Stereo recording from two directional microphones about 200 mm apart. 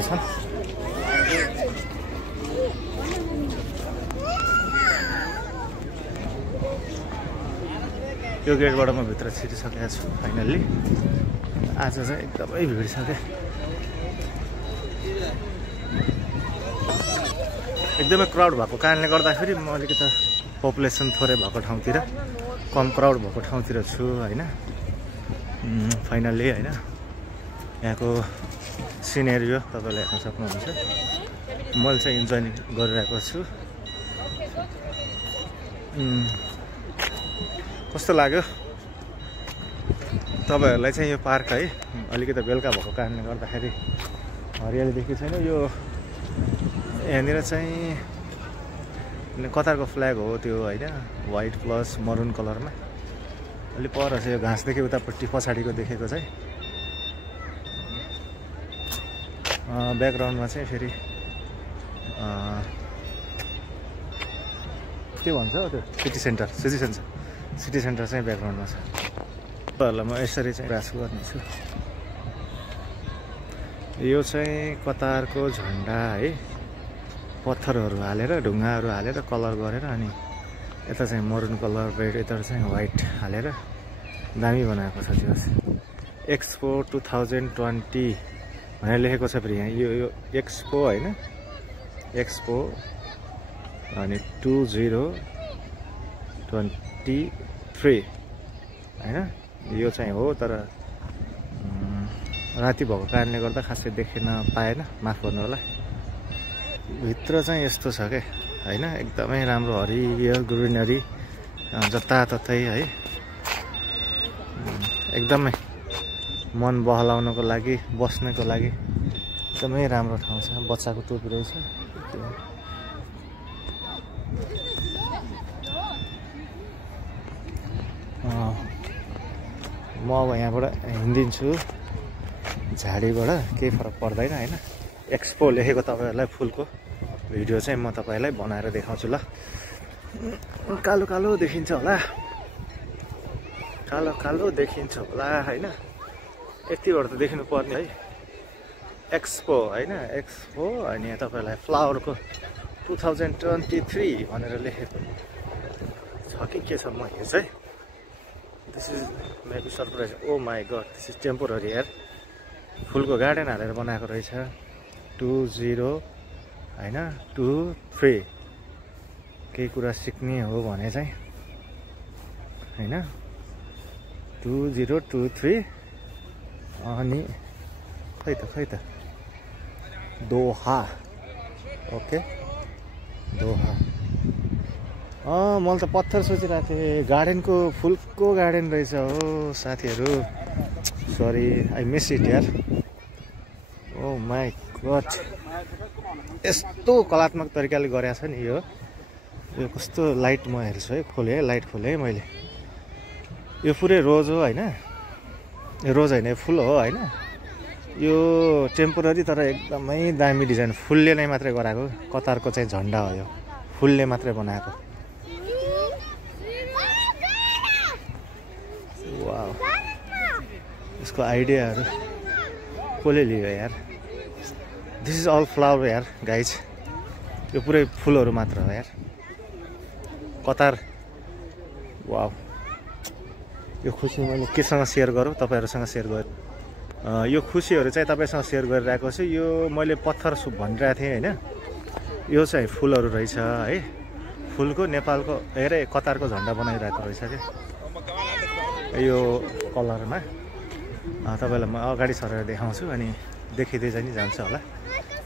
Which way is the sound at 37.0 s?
10° right (ahead or behind).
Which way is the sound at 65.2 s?
15° right (ahead or behind).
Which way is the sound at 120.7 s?
25° right (ahead or behind).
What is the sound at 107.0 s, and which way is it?
A man's voice, 15° right (ahead or behind).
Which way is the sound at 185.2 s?
20° right (ahead or behind).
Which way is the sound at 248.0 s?
40° right (ahead or behind).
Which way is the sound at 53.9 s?
5° right (ahead or behind).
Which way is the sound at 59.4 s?
5° right (ahead or behind).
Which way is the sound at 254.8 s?
65° left (ahead or behind).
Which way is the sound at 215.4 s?
40° right (ahead or behind).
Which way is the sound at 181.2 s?
55° right (ahead or behind).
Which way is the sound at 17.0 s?
20° left (ahead or behind).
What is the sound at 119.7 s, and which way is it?
A man's voice, 10° right (ahead or behind).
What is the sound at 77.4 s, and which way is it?
Speech, 5° right (ahead or behind).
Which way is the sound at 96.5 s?
10° right (ahead or behind).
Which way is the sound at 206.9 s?
60° right (ahead or behind).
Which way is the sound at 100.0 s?
10° right (ahead or behind).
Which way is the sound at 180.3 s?
15° right (ahead or behind).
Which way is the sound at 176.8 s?
10° right (ahead or behind).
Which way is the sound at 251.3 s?
Centre (ahead or behind).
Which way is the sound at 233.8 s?
25° right (ahead or behind).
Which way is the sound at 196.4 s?
5° right (ahead or behind).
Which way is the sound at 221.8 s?
25° left (ahead or behind).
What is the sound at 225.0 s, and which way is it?
A man's voice, 5° right (ahead or behind).